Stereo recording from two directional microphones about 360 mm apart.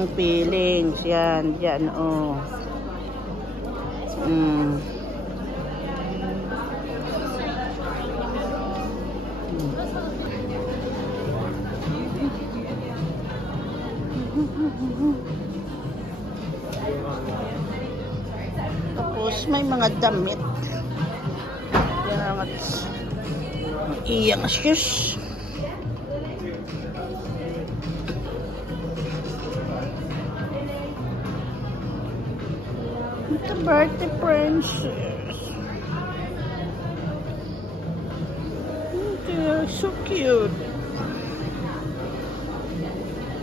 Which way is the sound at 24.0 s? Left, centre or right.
Right.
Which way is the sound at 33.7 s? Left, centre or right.
Centre.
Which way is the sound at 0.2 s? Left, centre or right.
Right.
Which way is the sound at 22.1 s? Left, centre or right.
Centre.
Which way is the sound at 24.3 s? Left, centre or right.
Centre.